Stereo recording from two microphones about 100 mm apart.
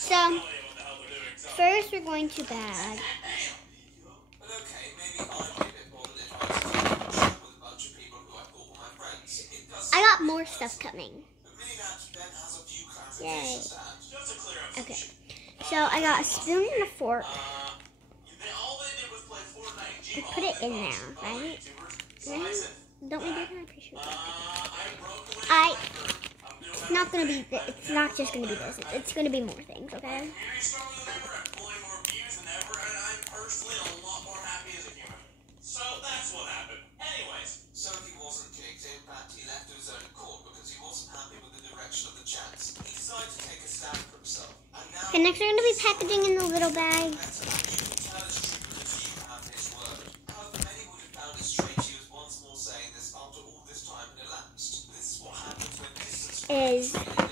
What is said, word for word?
So, first we're going to bag. I got more stuff coming. Yay. Okay. So I got a spoon and a fork. I put it in there, right? right? Don't we do that? I'm pretty sure. I. It's not gonna be. It's not just gonna be this. It's, it's gonna be more things. Okay. So that's what happened. Anyways, so he wasn't kicked. In fact, he left of his own accord because he wasn't happy with the direction of the chats. He decided to take a stand for himself. And now. Okay, next we're gonna be packaging in the little bag. Is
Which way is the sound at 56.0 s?
20° left (ahead or behind).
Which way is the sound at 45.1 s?
10° left (ahead or behind).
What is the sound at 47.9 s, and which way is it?
Crumpling, 55° left (ahead or behind).